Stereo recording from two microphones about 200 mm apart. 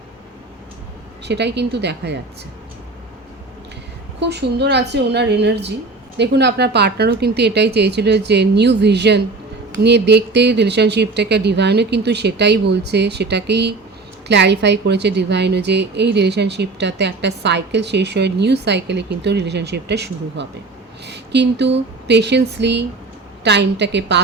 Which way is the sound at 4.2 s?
55° right (ahead or behind).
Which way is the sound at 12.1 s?
55° right (ahead or behind).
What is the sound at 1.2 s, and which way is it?
A woman's voice, 60° right (ahead or behind).